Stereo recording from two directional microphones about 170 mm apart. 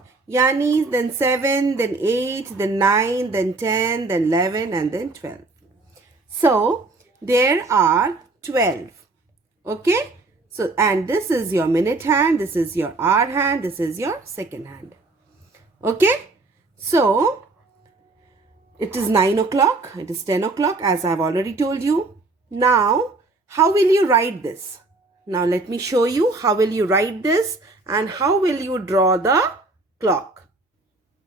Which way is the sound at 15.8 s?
15° right (ahead or behind).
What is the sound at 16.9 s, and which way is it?
Speech, 15° right (ahead or behind).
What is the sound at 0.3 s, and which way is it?
Speech, 15° right (ahead or behind).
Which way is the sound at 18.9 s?
15° right (ahead or behind).